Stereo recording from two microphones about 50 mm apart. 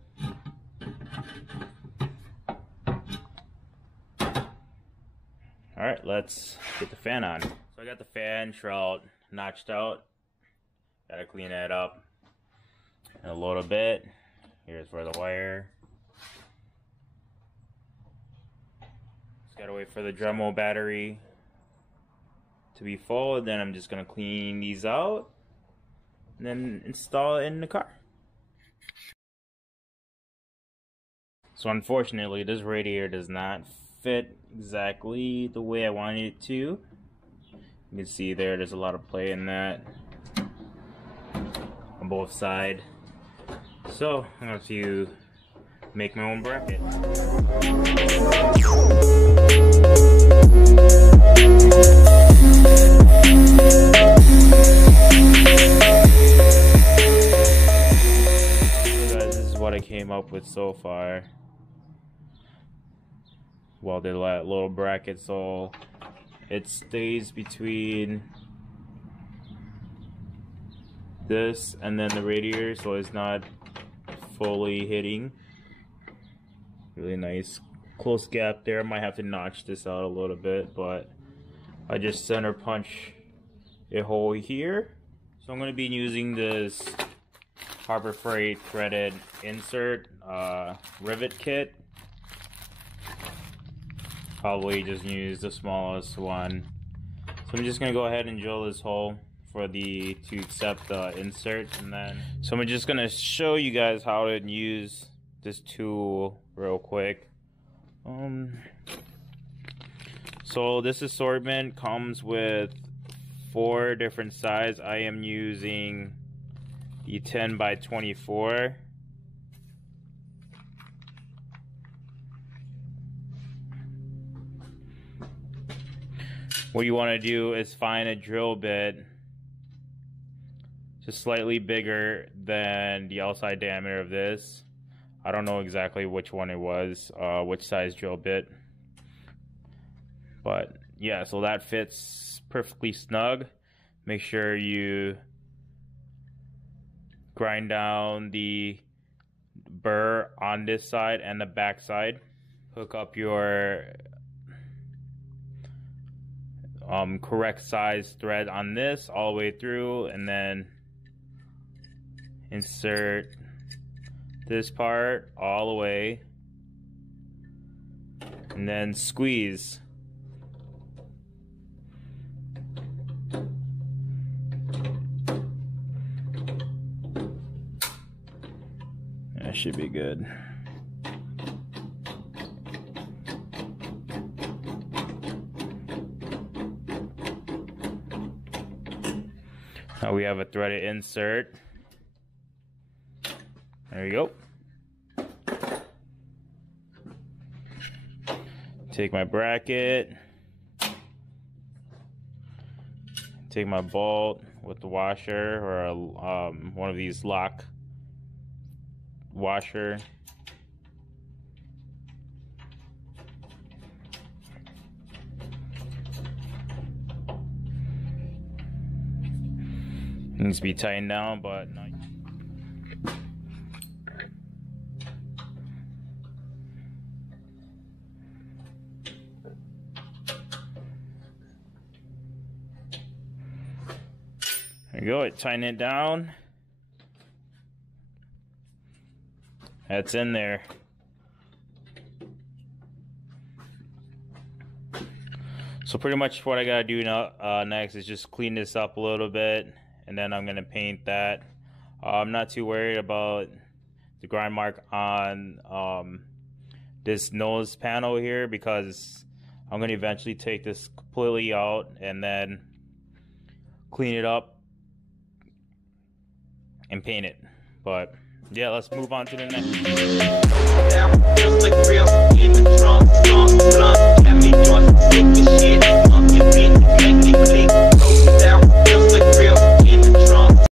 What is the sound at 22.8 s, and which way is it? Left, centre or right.
Speech, centre.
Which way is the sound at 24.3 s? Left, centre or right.
Centre.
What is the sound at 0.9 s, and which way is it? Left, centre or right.
Rub, centre.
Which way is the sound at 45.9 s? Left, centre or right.
Centre.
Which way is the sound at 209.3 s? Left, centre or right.
Centre.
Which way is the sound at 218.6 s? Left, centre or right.
Centre.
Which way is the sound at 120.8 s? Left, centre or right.
Left.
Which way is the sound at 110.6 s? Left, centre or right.
Centre.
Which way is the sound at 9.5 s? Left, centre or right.
Centre.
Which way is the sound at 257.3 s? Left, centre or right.
Centre.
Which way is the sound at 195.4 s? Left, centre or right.
Right.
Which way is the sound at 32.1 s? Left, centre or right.
Centre.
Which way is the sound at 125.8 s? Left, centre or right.
Centre.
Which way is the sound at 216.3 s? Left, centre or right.
Left.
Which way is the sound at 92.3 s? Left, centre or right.
Right.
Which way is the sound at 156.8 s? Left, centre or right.
Right.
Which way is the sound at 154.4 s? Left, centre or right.
Right.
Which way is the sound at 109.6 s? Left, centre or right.
Centre.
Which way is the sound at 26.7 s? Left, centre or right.
Left.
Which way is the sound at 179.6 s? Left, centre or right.
Centre.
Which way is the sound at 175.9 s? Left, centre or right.
Centre.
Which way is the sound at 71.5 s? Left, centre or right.
Centre.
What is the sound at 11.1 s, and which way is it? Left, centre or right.
Speech, centre.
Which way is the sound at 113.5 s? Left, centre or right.
Centre.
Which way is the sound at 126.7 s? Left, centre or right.
Centre.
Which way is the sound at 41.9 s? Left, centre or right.
Centre.